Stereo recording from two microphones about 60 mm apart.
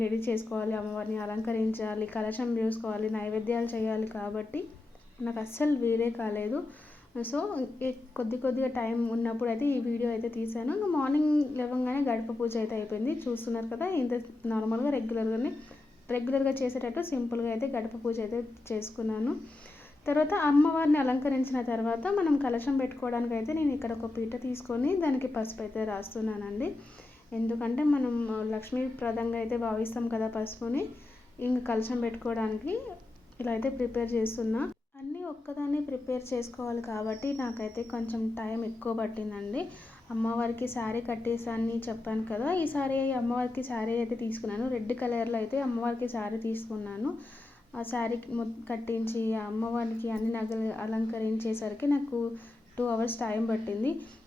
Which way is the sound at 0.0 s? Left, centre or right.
Left.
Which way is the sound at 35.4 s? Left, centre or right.
Left.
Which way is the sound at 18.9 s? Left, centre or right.
Left.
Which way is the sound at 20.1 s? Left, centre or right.
Left.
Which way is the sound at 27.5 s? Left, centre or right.
Left.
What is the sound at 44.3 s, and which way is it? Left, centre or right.
A woman's voice, centre.